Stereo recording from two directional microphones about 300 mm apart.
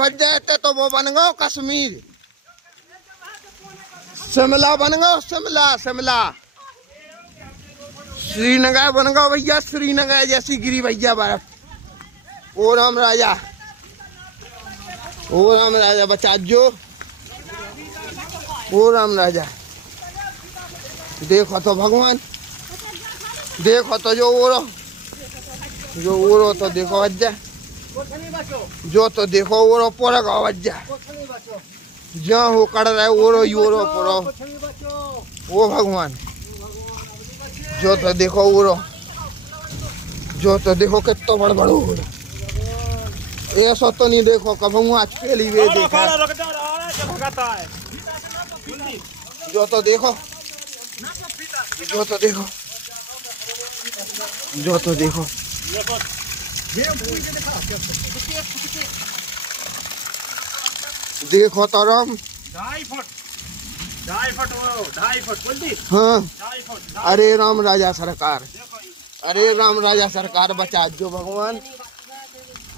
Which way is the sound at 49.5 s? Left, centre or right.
Centre.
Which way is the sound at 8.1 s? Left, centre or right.
Centre.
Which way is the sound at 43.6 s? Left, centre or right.
Centre.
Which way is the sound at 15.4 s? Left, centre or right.
Centre.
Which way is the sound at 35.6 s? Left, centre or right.
Centre.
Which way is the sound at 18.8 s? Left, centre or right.
Centre.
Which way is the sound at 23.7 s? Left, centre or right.
Centre.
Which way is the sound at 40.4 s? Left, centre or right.
Centre.